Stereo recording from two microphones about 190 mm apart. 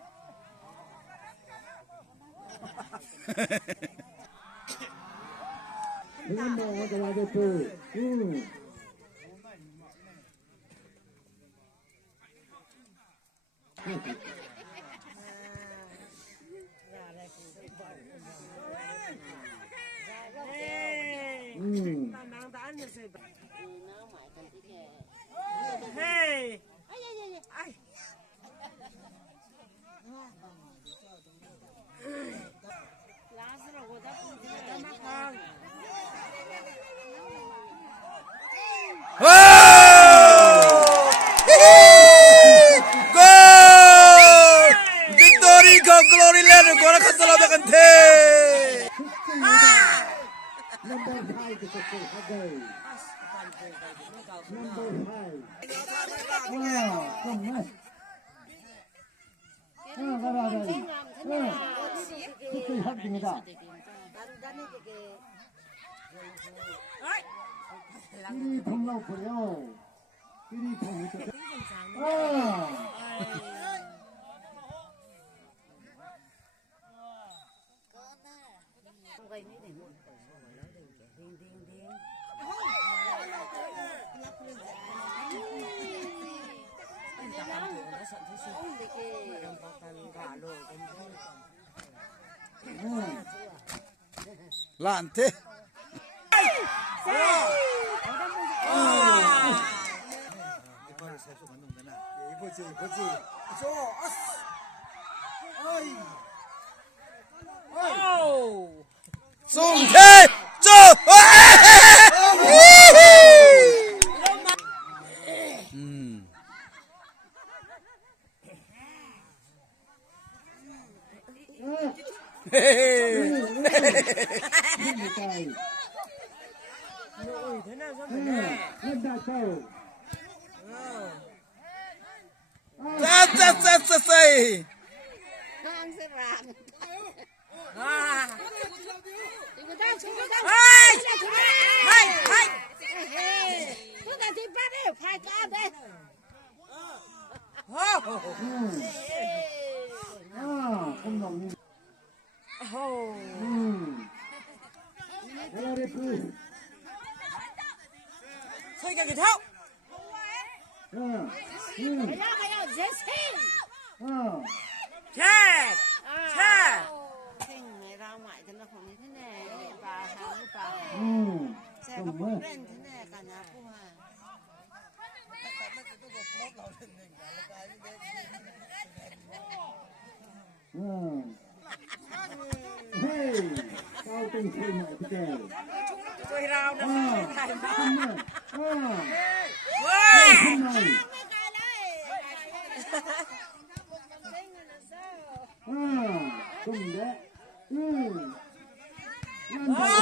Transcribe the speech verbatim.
Hmm. Hey. Ay ay ay ay. Lazaro goda puja makan. Goal! Victory go glory land gol khasala dakan the. Number five to go again. Number five. Wow, come on. 아, 가라, 가라. 응. 그때 합니다. 이리 통나오 버려. 이리 통. 아. Lante. 이거지, 이거지. 저, 아이. 아우. 송태, 저. 음. Say. Hang sẽ làm. À. Chúng ta chúng ta. Hai. Hai. Hai. Chúng ta đi bắt đi, phải con đi. Hô. À, không lòng. Hô. Ừm. Đây đây cứ. Thôi cái thao. À. Ừm. Cái đó cái đó dễ xin. Ờ. Chết. Chết. Thình này ra ngoài thì nó không như thế này, bà hàng bà. Ừ. Xe có bốn lên thế này cả nhà cô hà. Ừ. Hey, sao tình thế này thế kìa. Tôi rau nó thành ra. Ờ. Ôi. Ah, come there. Hmm.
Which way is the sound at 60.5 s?
40° right (ahead or behind).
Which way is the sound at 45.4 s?
Centre (ahead or behind).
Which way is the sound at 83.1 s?
25° right (ahead or behind).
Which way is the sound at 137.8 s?
5° right (ahead or behind).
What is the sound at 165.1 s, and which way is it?
Speech, 10° left (ahead or behind).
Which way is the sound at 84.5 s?
30° right (ahead or behind).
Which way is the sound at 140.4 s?
Centre (ahead or behind).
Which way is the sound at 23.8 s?
30° right (ahead or behind).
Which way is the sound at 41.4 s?
5° right (ahead or behind).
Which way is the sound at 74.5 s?
35° right (ahead or behind).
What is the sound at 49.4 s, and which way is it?
Baby cry, 20° right (ahead or behind).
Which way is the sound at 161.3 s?
50° right (ahead or behind).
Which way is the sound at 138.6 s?
25° right (ahead or behind).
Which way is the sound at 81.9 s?
30° right (ahead or behind).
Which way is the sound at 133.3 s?
5° left (ahead or behind).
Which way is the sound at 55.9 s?
40° right (ahead or behind).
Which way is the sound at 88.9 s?
40° right (ahead or behind).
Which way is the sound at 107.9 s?
30° right (ahead or behind).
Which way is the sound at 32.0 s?
15° left (ahead or behind).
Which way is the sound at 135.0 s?
60° right (ahead or behind).